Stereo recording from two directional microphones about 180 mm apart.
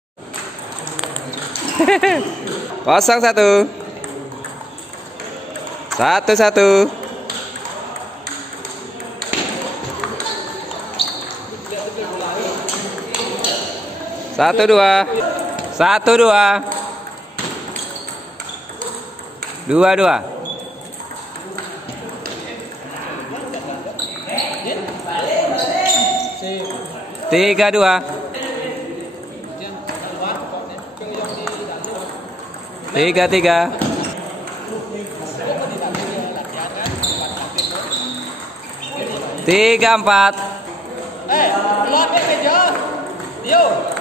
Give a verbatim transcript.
Kosong satu. Satu satu. Satu dua. Satu dua. Dua dua. Tiga dua. Tiga tiga. Tiga empat.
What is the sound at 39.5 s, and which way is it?
Music, centre (ahead or behind).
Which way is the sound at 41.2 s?
50° left (ahead or behind).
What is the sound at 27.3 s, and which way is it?
Music, centre (ahead or behind).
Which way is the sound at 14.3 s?
5° left (ahead or behind).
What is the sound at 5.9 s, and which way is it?
Speech, centre (ahead or behind).